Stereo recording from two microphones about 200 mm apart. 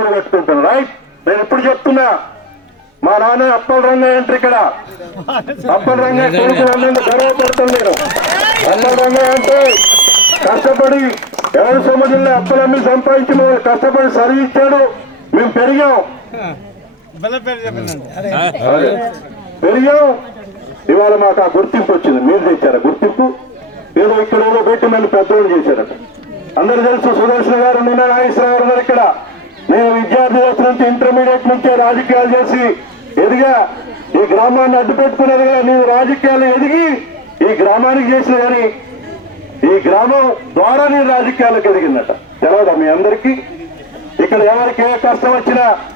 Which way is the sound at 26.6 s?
55° left (ahead or behind).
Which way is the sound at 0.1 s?
55° left (ahead or behind).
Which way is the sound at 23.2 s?
45° left (ahead or behind).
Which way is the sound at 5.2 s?
60° left (ahead or behind).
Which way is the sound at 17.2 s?
60° left (ahead or behind).